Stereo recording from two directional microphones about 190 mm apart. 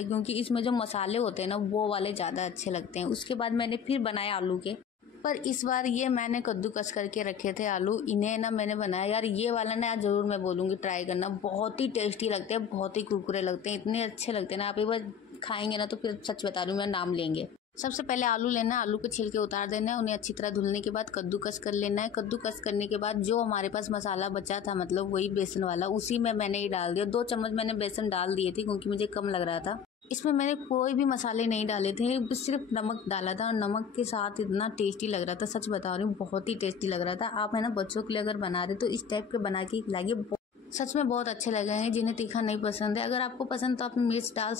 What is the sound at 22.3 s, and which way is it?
A woman's voice, 35° left (ahead or behind).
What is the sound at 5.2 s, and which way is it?
A woman's voice, 45° left (ahead or behind).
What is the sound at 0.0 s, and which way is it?
A woman's voice, 35° left (ahead or behind).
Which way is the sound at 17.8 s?
40° left (ahead or behind).